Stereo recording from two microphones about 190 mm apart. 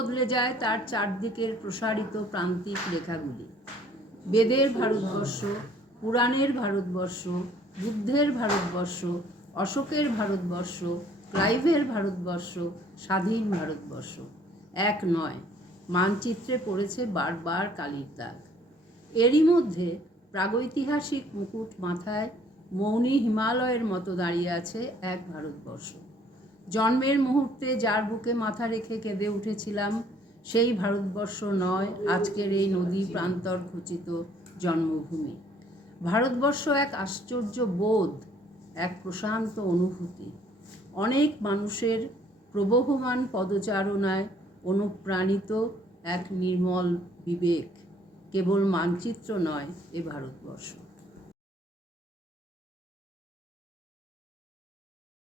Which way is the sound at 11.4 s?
20° left (ahead or behind).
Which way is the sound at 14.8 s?
25° left (ahead or behind).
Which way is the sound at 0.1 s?
25° left (ahead or behind).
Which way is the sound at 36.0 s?
20° left (ahead or behind).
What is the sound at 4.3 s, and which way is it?
A woman's voice, 25° left (ahead or behind).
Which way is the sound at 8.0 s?
25° left (ahead or behind).